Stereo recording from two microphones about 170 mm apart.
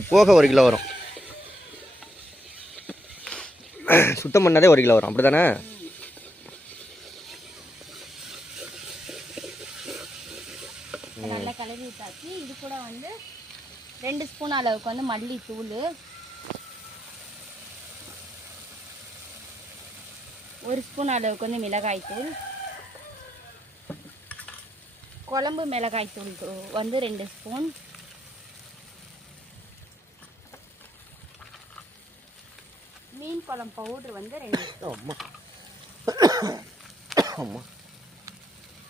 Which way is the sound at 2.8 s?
5° left (ahead or behind).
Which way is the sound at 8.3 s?
5° right (ahead or behind).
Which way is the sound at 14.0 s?
20° right (ahead or behind).